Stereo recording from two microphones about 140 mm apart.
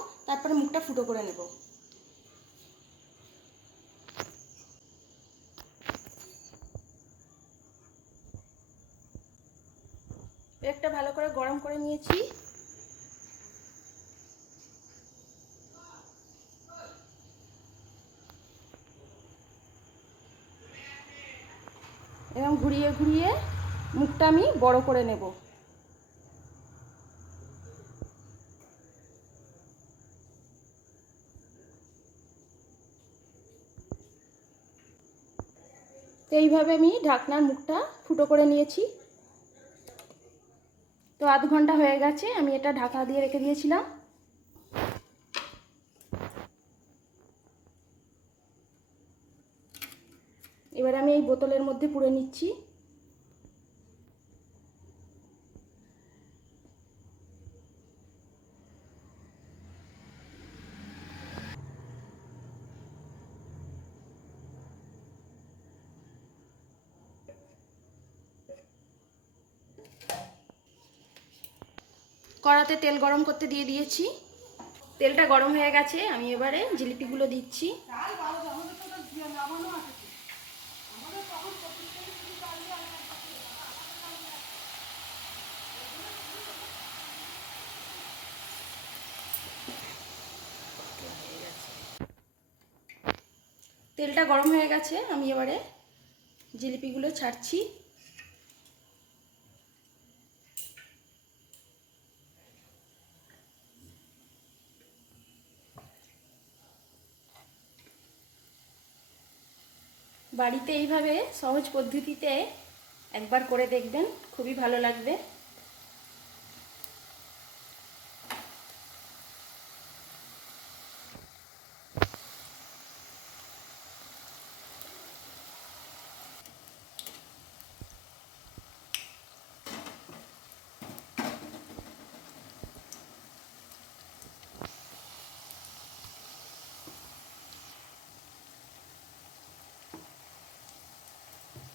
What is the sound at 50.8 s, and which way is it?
A woman's voice, 25° right (ahead or behind).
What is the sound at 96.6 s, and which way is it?
Speech, 75° right (ahead or behind).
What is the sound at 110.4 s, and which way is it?
Speech, 75° right (ahead or behind).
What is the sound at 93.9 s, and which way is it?
A woman's voice, 70° right (ahead or behind).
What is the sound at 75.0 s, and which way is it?
A woman's voice, 65° right (ahead or behind).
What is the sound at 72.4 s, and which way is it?
A woman's voice, 90° right.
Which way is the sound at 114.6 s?
70° right (ahead or behind).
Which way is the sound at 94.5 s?
65° right (ahead or behind).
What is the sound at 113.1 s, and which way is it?
Sizzle, 60° right (ahead or behind).